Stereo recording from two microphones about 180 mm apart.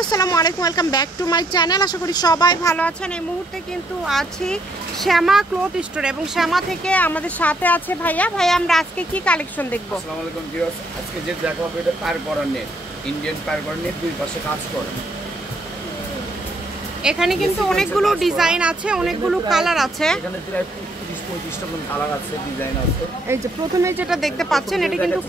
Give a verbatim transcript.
আসসালামু আলাইকুম, welcome back to my channel. আশা করি সবাই ভালো আছেন। এই মুহূর্তে কিন্তু আছি শ্যামা ক্লথ স্টোর এবং শ্যামা থেকে আমাদের সাথে আছে ভাইয়া। ভাইয়া আমরা আজকে কি কালেকশন দেখবো? আসসালামু আলাইকুম ভিউয়ার্স, আজকে যে দেখাবো এটা পার করার নেট, ইন্ডিয়ান পার করার নেট, দুই পাশে কাজ করে। এখানে কিন্তু অনেকগুলো ডিজাইন আছে, অনেকগুলো কালার আছে। এখানে প্রায় তিরিশ পঁয়ত্রিশ টা কালার আছে, ডিজাইন আছে। এই যে প্রথমে যেটা দেখতে পাচ্ছেন এটা কিন্তু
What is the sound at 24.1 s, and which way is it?
A woman's voice, centre (ahead or behind).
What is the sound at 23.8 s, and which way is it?
Speech, 10° right (ahead or behind).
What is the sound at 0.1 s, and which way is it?
Speech, 20° left (ahead or behind).